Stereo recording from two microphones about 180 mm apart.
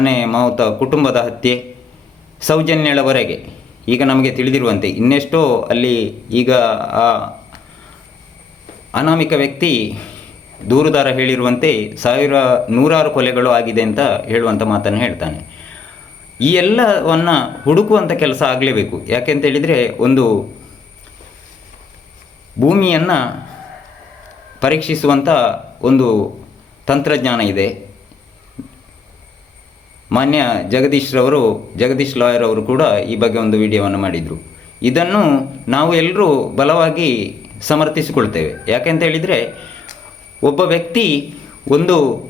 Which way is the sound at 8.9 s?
10° left (ahead or behind).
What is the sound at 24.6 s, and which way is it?
Speech, 5° left (ahead or behind).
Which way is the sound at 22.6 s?
10° left (ahead or behind).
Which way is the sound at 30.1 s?
10° left (ahead or behind).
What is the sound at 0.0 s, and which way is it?
A man's voice, 5° left (ahead or behind).